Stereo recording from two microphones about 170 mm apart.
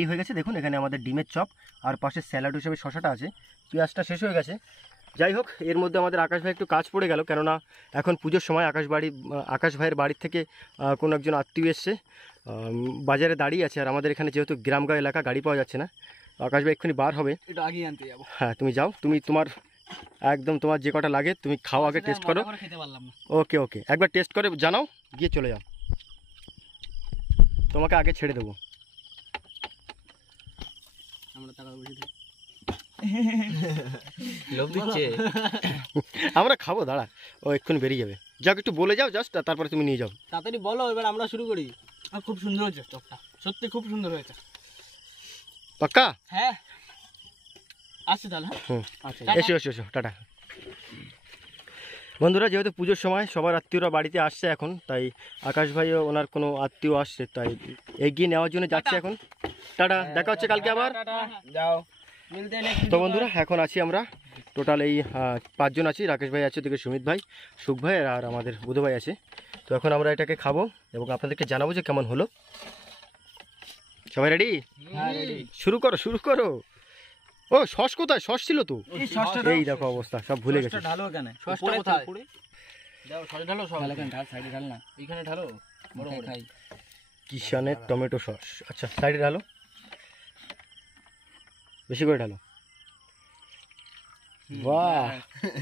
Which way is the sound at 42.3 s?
20° right (ahead or behind).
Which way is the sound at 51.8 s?
10° left (ahead or behind).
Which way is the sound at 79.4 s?
5° right (ahead or behind).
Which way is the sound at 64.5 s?
5° left (ahead or behind).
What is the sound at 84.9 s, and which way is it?
Speech, 60° right (ahead or behind).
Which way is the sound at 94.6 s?
10° right (ahead or behind).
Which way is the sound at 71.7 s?
Centre (ahead or behind).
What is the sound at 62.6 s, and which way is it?
Speech, centre (ahead or behind).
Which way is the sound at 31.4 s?
10° right (ahead or behind).